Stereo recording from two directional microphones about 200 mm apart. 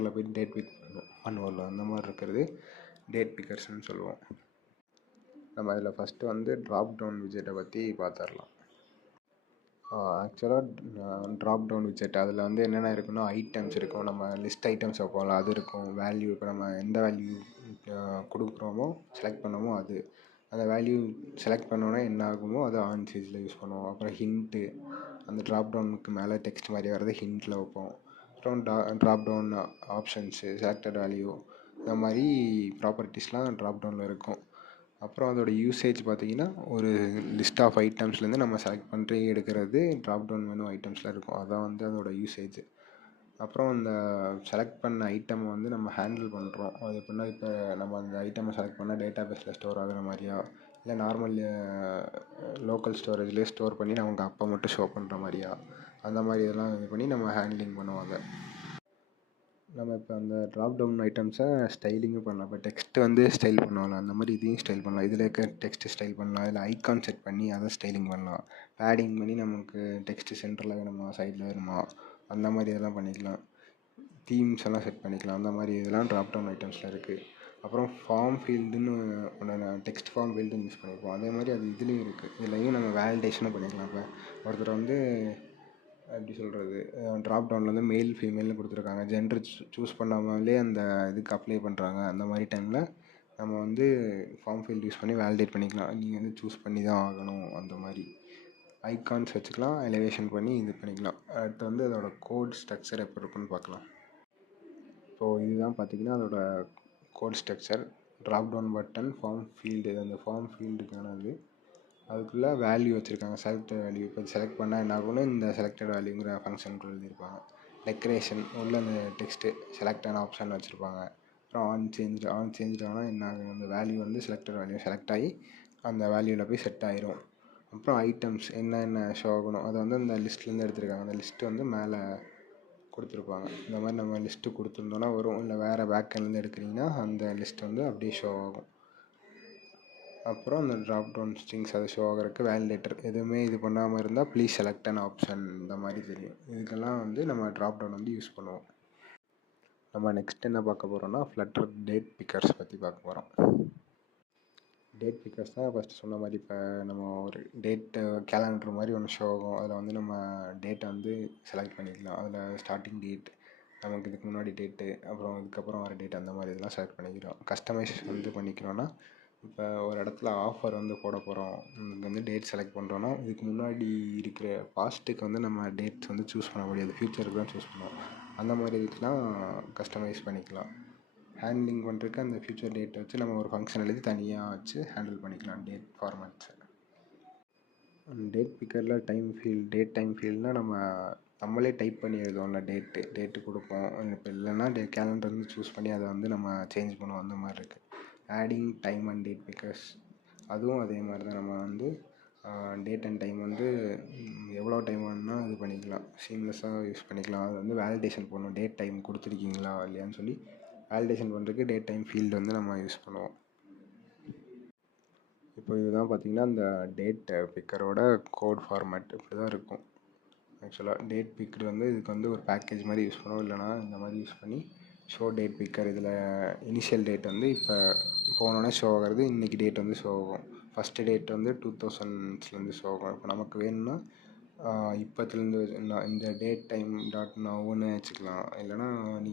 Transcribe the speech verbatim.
போய் date big பண்ணுவோம்ல, அந்த மாதிரி இருக்கிறது டேட் பிக்கர்ஸ்னு சொல்லுவோம். நம்ம அதில் ஃபஸ்ட்டு வந்து ட்ராப் டவுன் விஜெட்டை பற்றி பார்த்துடலாம். ஆக்சுவலாக ட்ராப் டவுன் விஜெட் அதில் வந்து என்னென்ன இருக்குன்னா ஐட்டம்ஸ் இருக்கும், நம்ம லிஸ்ட் ஐட்டம்ஸ் வைப்போம்ல அது இருக்கும், வேல்யூ இப்போ நம்ம எந்த வேல்யூ கொடுக்குறோமோ செலக்ட் பண்ணோமோ அது அந்த வேல்யூ செலக்ட் பண்ணோன்னா என்ன ஆகுமோ அதை ஆன் ஸ்டேஜில் யூஸ் பண்ணுவோம். அப்புறம் ஹிண்ட்டு, அந்த ட்ராப் டவுனுக்கு மேலே டெக்ஸ்ட் மாதிரி வரது ஹிண்ட்டில் வைப்போம். அப்புறம் டா drop down options, selected value, இந்த மாதிரி ப்ராப்பர்ட்டிஸ்லாம் ட்ராப் டவுனில் இருக்கும். அப்புறம் அதோட யூசேஜ் பார்த்திங்கன்னா ஒரு லிஸ்ட் ஆஃப் ஐட்டம்ஸ்லேருந்து நம்ம செலக்ட் பண்ணி எடுக்கிறது ட்ராப் டவுன் மெனு ஐட்டம்ஸில் இருக்கும், அதான் வந்து அதோட யூசேஜ். அப்புறம் அந்த செலக்ட் பண்ண ஐட்டமை வந்து நம்ம ஹேண்டில் பண்ணுறோம். அது எப்படின்னா இப்போ நம்ம அந்த ஐட்டமை செலக்ட் பண்ணால் டேட்டா பேஸில் ஸ்டோர் ஆகிற மாதிரியா இல்லை நார்மல் லோக்கல் ஸ்டோரேஜ்லேயே ஸ்டோர் பண்ணி நமக்கு அப்போ மட்டும் ஷோ பண்ணுற மாதிரியா, அந்த மாதிரி இதெல்லாம் இது பண்ணி நம்ம ஹேண்ட்லிங் பண்ணுவாங்க. நம்ம இப்போ அந்த ட்ராப் டவுன் ஐட்டம்ஸை ஸ்டைலிங்கும் பண்ணலாம். இப்போ டெக்ஸ்ட்டு வந்து ஸ்டைல் பண்ணுவாங்க, அந்த மாதிரி இதையும் ஸ்டைல் பண்ணலாம். இதில் இருக்க டெக்ஸ்ட்டு ஸ்டைல் பண்ணலாம், இதில் ஐக்கான் செட் பண்ணி அதை ஸ்டைலிங் பண்ணலாம். பேடிங் பண்ணி நமக்கு டெக்ஸ்ட்டு சென்டரில் வேணுமா சைடில் வேணுமா அந்த மாதிரி இதெல்லாம் பண்ணிக்கலாம். தீம்ஸ் எல்லாம் செட் பண்ணிக்கலாம், அந்த மாதிரி இதெல்லாம் ட்ராப் டவுன் ஐட்டம்ஸில் இருக்குது. அப்புறம் ஃபார்ம் ஃபீல்டுன்னு ஒன்று டெக்ஸ்ட் ஃபார்ம் ஃபீல்டுன்னு யூஸ் பண்ணியிருப்போம், அதே மாதிரி அது இதுலேயும் இருக்குது. இதுலேயும் நம்ம வேலிடேஷனும் பண்ணிக்கலாம். இப்போ ஒருத்தர் வந்து எப்படி சொல்கிறது, ட்ராப் டவுனில் வந்து மேல் ஃபீமேல்னு கொடுத்துருக்காங்க, ஜெண்டர் சூஸ் பண்ணாமலே அந்த இதுக்கு அப்ளை பண்ணுறாங்க. அந்த மாதிரி டைமில் நம்ம வந்து ஃபார்ம் ஃபீல்டு யூஸ் பண்ணி வேலிடேட் பண்ணிக்கலாம். நீங்கள் வந்து சூஸ் பண்ணி தான் ஆகணும். அந்த மாதிரி ஐக்கான்ஸ் வச்சுக்கலாம், எலிவேஷன் பண்ணி இது பண்ணிக்கலாம். அடுத்து வந்து அதோட கோட் ஸ்ட்ரக்சர் எப்படி இருக்குன்னு பார்க்கலாம். இப்போது இதுதான் பார்த்திங்கன்னா அதோட code structure. Drop down button, form field, அந்த ஃபார்ம் ஃபீல்டுக்கானது. அதுக்குள்ளே வேல்யூ வச்சுருக்காங்க, செலக்டட் வேல்யூ. இப்போ செலக்ட் பண்ணால் என்ன ஆகும்னு இந்த செலக்டட் வேல்யூங்கிற ஃபங்க்ஷனுக்குள்ள எழுதியிருப்பாங்க. டெக்கரேஷன் உள்ள அந்த டெக்ஸ்ட்டு செலக்டான ஆப்ஷன் வச்சுருப்பாங்க. அப்புறம் ஆன் சேஞ்ச் ஆன் சேஞ்ச் ஆனால் என்ன ஆகும், அந்த வேல்யூ வந்து செலக்டட் வேல்யூ செலக்ட் ஆகி அந்த வேல்யூவில் போய் செட் ஆகிரும். அப்புறம் ஐட்டம்ஸ் என்ன என்ன ஷோ ஆகணும் அதை வந்து அந்த லிஸ்ட்லேருந்து எடுத்துருக்காங்க. அந்த லிஸ்ட்டு வந்து மேலே கொடுத்துருப்பாங்க. இந்த மாதிரி நம்ம லிஸ்ட்டு கொடுத்துருந்தோன்னா வரும், இல்லை வேறு பேக்கெண்ட்லேருந்து எடுக்கிறீங்கன்னா அந்த லிஸ்ட் வந்து அப்படியே ஷோ ஆகும். அப்புறம் அந்த ட்ராப் டவுன் ஸ்ட்ரிங்ஸ் அதை ஷோ ஆகிறதுக்கு வேலிடேட்டர் எதுவுமே இது பண்ணாமல் இருந்தால் ப்ளீஸ் செலக்ட் அன் ஆப்ஷன் இந்த மாதிரி தெரியும். இதுக்கெல்லாம் வந்து நம்ம ட்ராப் டவுன் வந்து யூஸ் பண்ணுவோம். நம்ம நெக்ஸ்ட் என்ன பார்க்க போகிறோம்னா ஃப்ளட்டர் டேட் பிக்கர்ஸ் பற்றி பார்க்க போகிறோம். டேட் பிக்கர்ஸ் தான் ஃபஸ்ட்டு சொன்ன மாதிரி இப்போ நம்ம ஒரு டேட்டு கேலண்டர் மாதிரி ஒன்று ஷோ ஆகும். அதில் வந்து நம்ம டேட்டை வந்து செலக்ட் பண்ணிக்கலாம். அதில் ஸ்டார்டிங் டேட், நமக்கு இதுக்கு முன்னாடி டேட்டு, அப்புறம் இதுக்கப்புறம் வர டேட், அந்த மாதிரி இதெல்லாம் செலக்ட் பண்ணிக்கிறோம். கஸ்டமைஸ் வந்து பண்ணிக்கிறோன்னா இப்போ ஒரு இடத்துல ஆஃபர் வந்து போட போகிறோம், நமக்கு வந்து டேட் செலக்ட் பண்ணுறோன்னா இதுக்கு முன்னாடி இருக்கிற பாஸ்ட்டுக்கு வந்து நம்ம டேட்ஸ் வந்து சூஸ் பண்ண முடியாது, ஃப்யூச்சருக்கு தான் சூஸ் பண்ணுவோம். அந்த மாதிரி இதுக்கெலாம் கஸ்டமைஸ் பண்ணிக்கலாம். ஹேண்ட்லிங் பண்ணுறதுக்கு அந்த ஃப்யூச்சர் டேட்டை வச்சு நம்ம ஒரு ஃபங்க்ஷன் எழுதி தனியாக வச்சு ஹேண்டில் பண்ணிக்கலாம் date ஃபார்மேட்ஸை. Date பிக்கரில் time field, date time ஃபீல்ட்னால் நம்ம நம்மளே டைப் பண்ணி எழுதுவோம்ல, டேட்டு டேட்டு கொடுப்போம். இப்போ இல்லைன்னா டே கேலண்டர் வந்து சூஸ் பண்ணி அதை வந்து நம்ம சேஞ்ச் பண்ணுவோம். அந்த மாதிரி இருக்குது. Adding time and date pickers, அதுவும் அதே மாதிரி தான். நம்ம வந்து டேட் அண்ட் டைம் வந்து எவ்வளோ டைம் வேணும்னா இது பண்ணிக்கலாம், சீம்லெஸ்ஸாக யூஸ் பண்ணிக்கலாம். அது வந்து வேலிடேஷன் பண்ணணும், டேட் டைம் கொடுத்துருக்கீங்களா இல்லையான்னு சொல்லி வேலிடேஷன் பண்ணுறதுக்கு டேட் டைம் ஃபீல்டு வந்து நம்ம யூஸ் பண்ணுவோம். இப்போ இதுதான் பார்த்திங்கன்னா அந்த டேட் பிக்கரோட கோட் ஃபார்மேட் இப்படி தான் இருக்கும். ஆக்சுவலாக டேட் பிக்கர் வந்து இதுக்கு வந்து ஒரு பேக்கேஜ் மாதிரி யூஸ் பண்ணுவோம், இல்லைனா இந்த மாதிரி யூஸ் பண்ணி ஷோ டேட் பிக்கர். இதில் இனிஷியல் டேட் வந்து இப்போ போனோடனே ஷோ ஆகிறது இன்றைக்கி டேட் வந்து ஷோ ஆகும். ஃபஸ்ட்டு டேட் வந்து டூ தௌசண்ட்ஸ்லேருந்து ஷோ ஆகும். இப்போ நமக்கு வேணும்னா இப்போத்துலேருந்து இந்த டேட் டைம் டாட் நவ்னு வச்சுக்கலாம், இல்லைனா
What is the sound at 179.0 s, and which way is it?
Speech, 45° left (ahead or behind).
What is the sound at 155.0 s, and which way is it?
Speech, 40° left (ahead or behind).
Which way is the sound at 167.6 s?
45° left (ahead or behind).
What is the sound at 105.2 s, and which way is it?
Speech, 45° left (ahead or behind).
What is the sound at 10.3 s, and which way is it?
Speech, 35° left (ahead or behind).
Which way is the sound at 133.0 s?
40° left (ahead or behind).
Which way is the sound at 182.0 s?
45° left (ahead or behind).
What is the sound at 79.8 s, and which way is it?
Speech, 50° left (ahead or behind).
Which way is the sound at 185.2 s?
20° left (ahead or behind).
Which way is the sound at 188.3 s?
45° left (ahead or behind).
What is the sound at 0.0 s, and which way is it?
Speech, 35° left (ahead or behind).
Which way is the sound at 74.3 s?
50° left (ahead or behind).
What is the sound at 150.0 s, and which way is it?
Speech, 50° left (ahead or behind).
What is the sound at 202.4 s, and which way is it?
Speech, 50° left (ahead or behind).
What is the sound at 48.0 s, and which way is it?
Speech, 35° left (ahead or behind).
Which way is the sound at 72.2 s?
50° left (ahead or behind).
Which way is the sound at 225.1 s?
45° left (ahead or behind).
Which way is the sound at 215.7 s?
45° left (ahead or behind).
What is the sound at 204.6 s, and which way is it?
Speech, 50° left (ahead or behind).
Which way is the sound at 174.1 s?
35° left (ahead or behind).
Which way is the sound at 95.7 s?
55° left (ahead or behind).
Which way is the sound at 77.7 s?
40° left (ahead or behind).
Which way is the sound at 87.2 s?
45° left (ahead or behind).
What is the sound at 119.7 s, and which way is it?
Speech, 45° left (ahead or behind).